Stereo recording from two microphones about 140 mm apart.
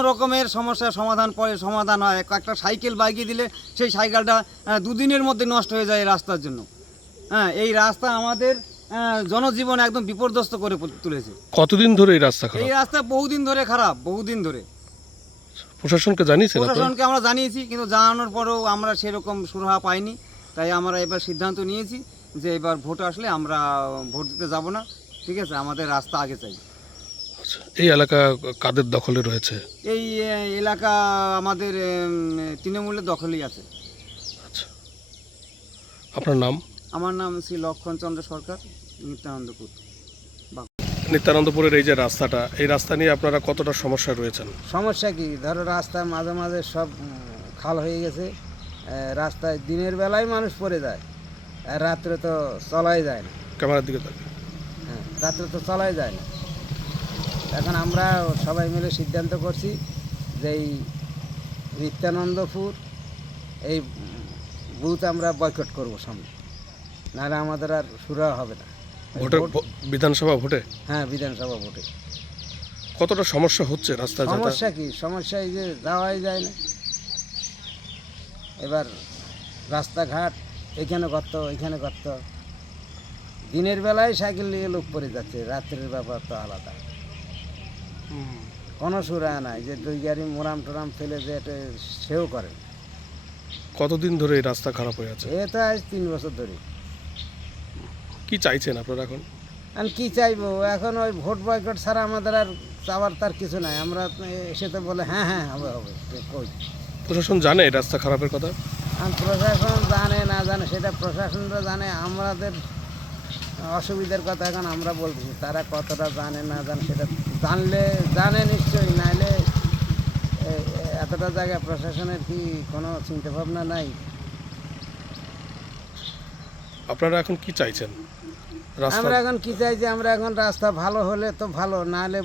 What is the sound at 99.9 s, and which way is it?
Speech, 40° right (ahead or behind).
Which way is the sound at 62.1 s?
25° right (ahead or behind).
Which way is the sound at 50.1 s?
35° right (ahead or behind).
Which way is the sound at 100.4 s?
20° right (ahead or behind).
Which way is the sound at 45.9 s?
20° right (ahead or behind).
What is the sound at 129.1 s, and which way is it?
Speech, 40° right (ahead or behind).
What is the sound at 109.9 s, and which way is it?
Speech, 25° right (ahead or behind).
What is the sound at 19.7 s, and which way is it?
Speech, 50° right (ahead or behind).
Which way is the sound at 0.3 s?
55° right (ahead or behind).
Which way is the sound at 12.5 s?
50° right (ahead or behind).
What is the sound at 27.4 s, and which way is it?
Speech, 10° right (ahead or behind).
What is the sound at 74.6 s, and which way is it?
Speech, 40° right (ahead or behind).